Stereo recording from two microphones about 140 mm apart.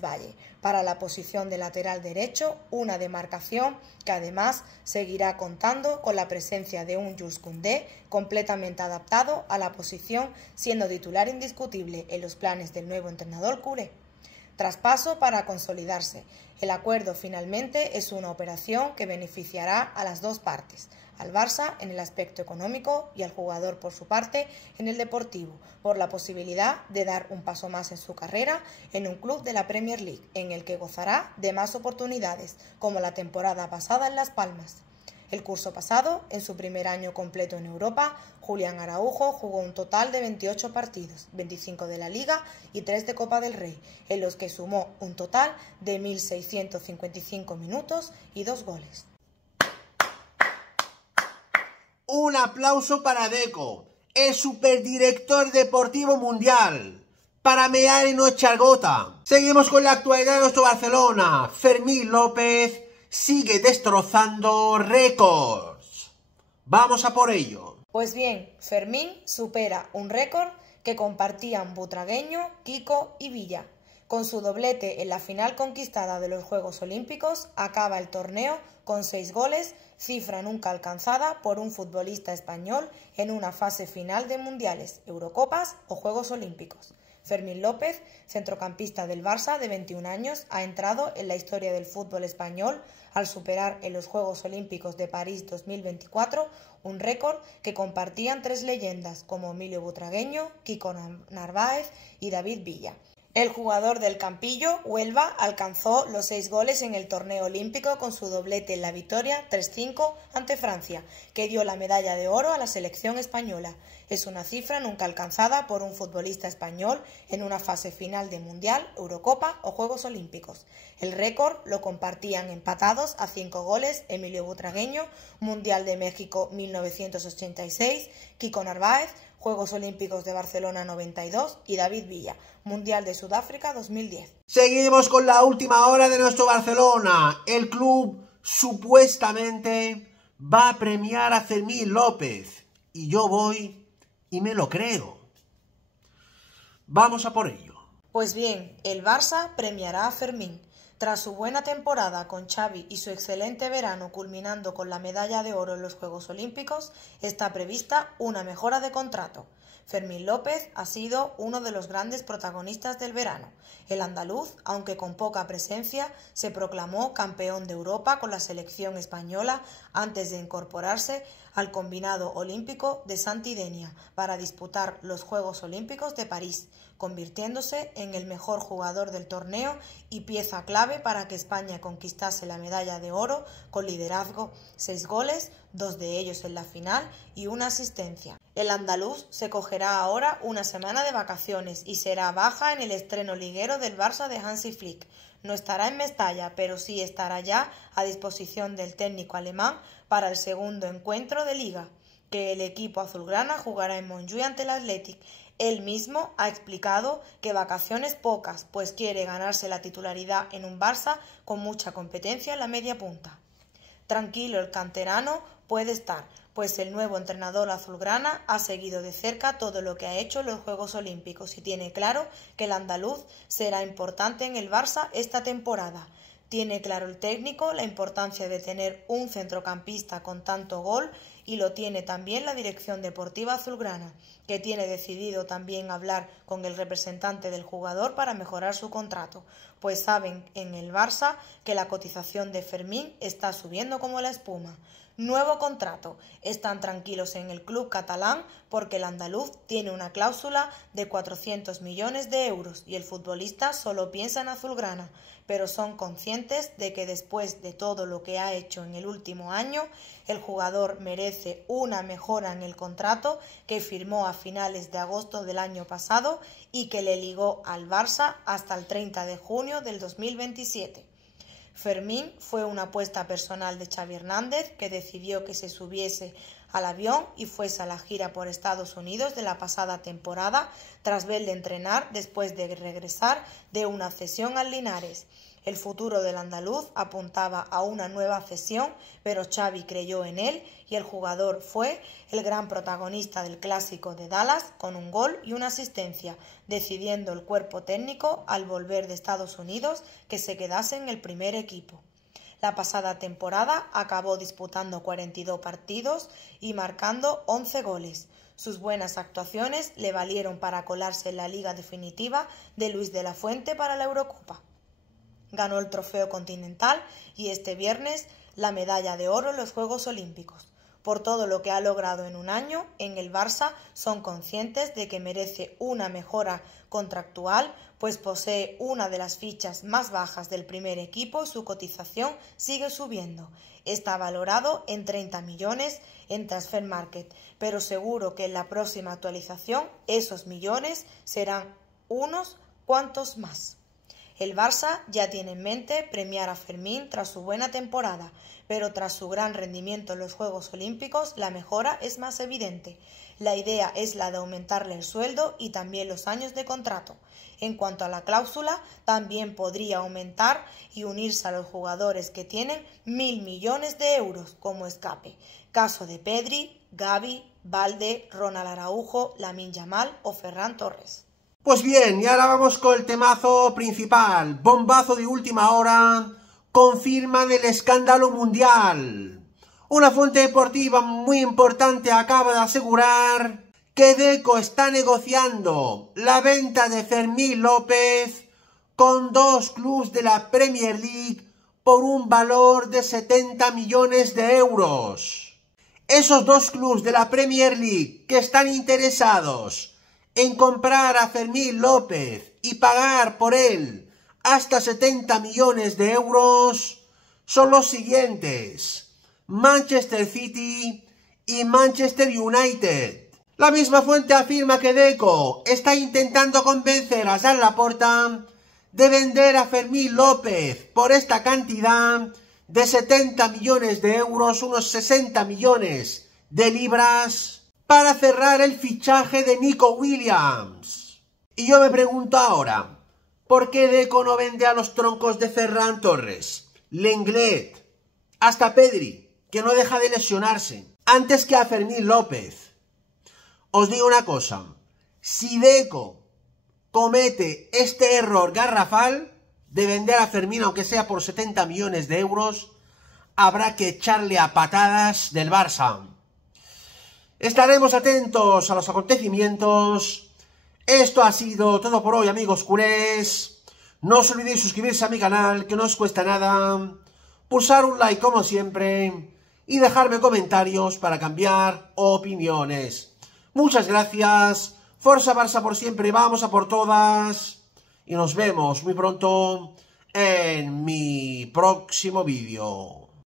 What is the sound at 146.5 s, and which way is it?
A man's voice, 10° right (ahead or behind).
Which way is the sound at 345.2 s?
20° right (ahead or behind).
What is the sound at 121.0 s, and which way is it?
A woman's voice, 25° right (ahead or behind).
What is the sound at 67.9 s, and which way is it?
A woman's voice, 25° right (ahead or behind).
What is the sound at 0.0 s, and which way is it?
A woman's voice, 25° right (ahead or behind).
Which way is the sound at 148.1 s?
20° right (ahead or behind).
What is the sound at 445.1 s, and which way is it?
Speech, 5° right (ahead or behind).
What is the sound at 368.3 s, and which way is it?
A woman's voice, 25° right (ahead or behind).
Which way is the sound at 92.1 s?
25° right (ahead or behind).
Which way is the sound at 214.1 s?
20° right (ahead or behind).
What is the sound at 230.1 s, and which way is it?
A woman's voice, 20° right (ahead or behind).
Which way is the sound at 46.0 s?
30° right (ahead or behind).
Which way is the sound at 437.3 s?
15° right (ahead or behind).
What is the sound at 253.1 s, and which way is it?
A woman's voice, 20° right (ahead or behind).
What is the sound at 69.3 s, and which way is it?
A woman's voice, 25° right (ahead or behind).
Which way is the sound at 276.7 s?
20° right (ahead or behind).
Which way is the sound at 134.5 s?
5° right (ahead or behind).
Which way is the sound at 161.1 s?
20° right (ahead or behind).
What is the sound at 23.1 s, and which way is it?
A woman's voice, 30° right (ahead or behind).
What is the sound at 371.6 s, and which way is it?
Speech, 5° right (ahead or behind).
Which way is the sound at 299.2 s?
20° right (ahead or behind).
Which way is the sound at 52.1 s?
5° right (ahead or behind).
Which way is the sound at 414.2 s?
5° right (ahead or behind).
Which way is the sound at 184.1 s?
15° right (ahead or behind).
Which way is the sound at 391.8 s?
5° right (ahead or behind).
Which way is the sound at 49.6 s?
10° right (ahead or behind).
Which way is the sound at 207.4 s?
20° right (ahead or behind).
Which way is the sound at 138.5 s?
5° right (ahead or behind).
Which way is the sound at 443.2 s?
5° right (ahead or behind).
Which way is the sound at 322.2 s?
25° right (ahead or behind).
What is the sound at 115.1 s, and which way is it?
A woman's voice, 25° right (ahead or behind).